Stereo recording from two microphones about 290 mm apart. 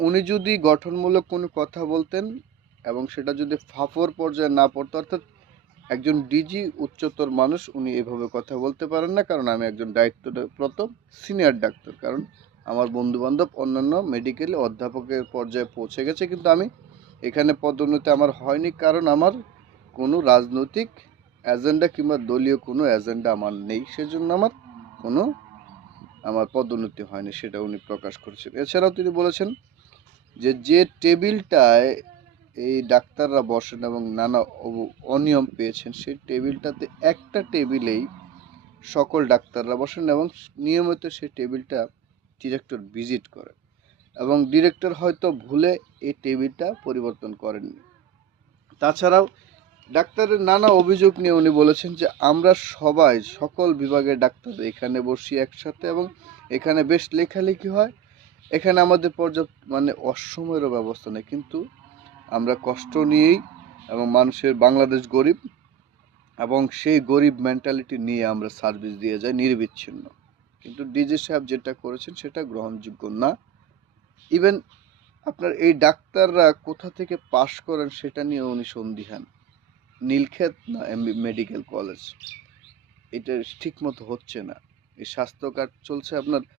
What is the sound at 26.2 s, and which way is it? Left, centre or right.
Speech, centre.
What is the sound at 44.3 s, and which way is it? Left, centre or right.
Speech, centre.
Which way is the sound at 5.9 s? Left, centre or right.
Centre.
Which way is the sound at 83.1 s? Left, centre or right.
Centre.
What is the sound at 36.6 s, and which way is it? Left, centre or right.
Speech, centre.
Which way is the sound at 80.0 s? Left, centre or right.
Centre.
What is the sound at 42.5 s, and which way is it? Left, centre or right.
Speech, centre.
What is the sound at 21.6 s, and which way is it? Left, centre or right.
Speech, centre.